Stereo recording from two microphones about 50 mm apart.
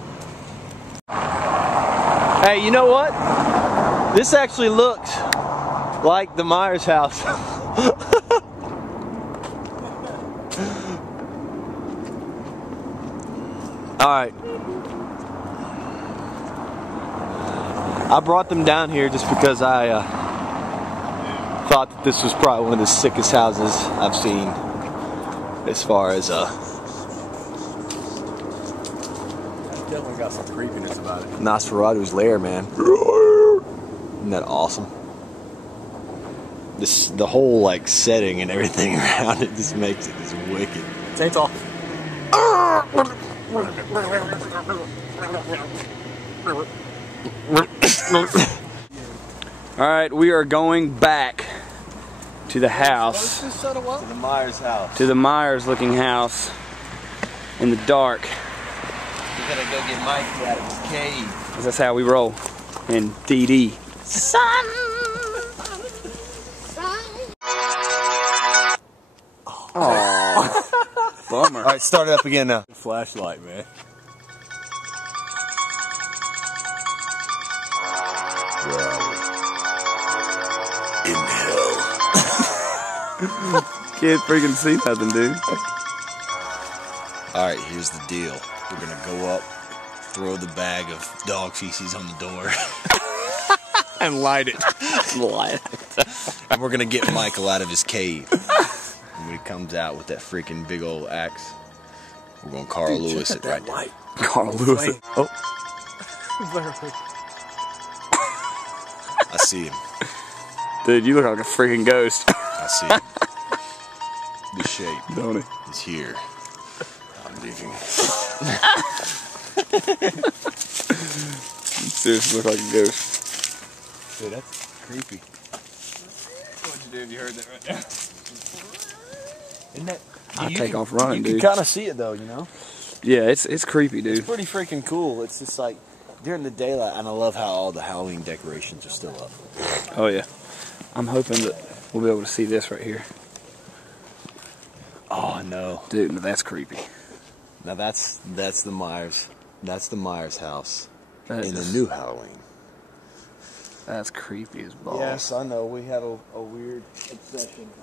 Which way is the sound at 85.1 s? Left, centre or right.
Centre.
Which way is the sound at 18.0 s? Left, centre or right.
Centre.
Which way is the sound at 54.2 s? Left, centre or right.
Left.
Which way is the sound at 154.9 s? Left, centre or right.
Left.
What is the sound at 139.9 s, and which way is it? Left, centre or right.
Speech, centre.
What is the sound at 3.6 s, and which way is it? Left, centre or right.
Thunder, centre.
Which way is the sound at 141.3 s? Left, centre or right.
Centre.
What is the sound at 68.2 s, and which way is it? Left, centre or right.
Music, right.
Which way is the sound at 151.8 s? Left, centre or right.
Left.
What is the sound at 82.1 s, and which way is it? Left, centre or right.
Music, right.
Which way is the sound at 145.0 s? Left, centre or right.
Right.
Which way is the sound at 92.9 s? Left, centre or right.
Right.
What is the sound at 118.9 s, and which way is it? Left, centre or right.
Speech, centre.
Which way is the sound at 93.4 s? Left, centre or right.
Centre.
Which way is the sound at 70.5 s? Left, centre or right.
Left.